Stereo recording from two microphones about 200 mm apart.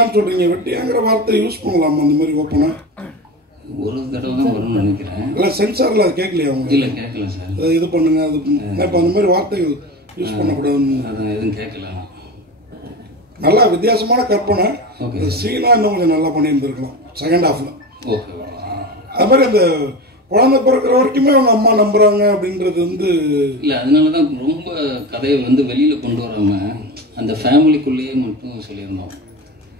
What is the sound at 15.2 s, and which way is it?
A man's voice, 50° right (ahead or behind).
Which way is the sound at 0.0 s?
50° right (ahead or behind).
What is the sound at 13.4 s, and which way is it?
A man's voice, 50° right (ahead or behind).